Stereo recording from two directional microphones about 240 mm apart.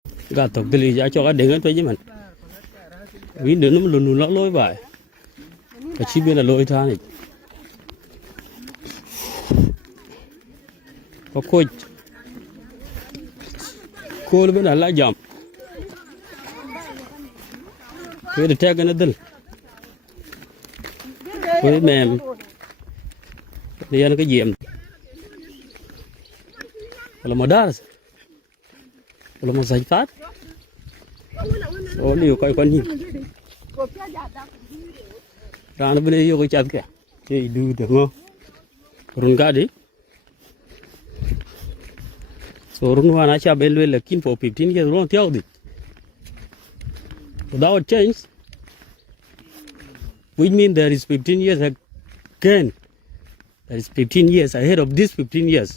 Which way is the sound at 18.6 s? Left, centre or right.
Left.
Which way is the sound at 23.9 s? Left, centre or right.
Left.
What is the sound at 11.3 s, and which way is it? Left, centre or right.
Speech, left.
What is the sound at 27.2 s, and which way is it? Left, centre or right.
A man's voice, left.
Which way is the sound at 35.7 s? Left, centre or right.
Left.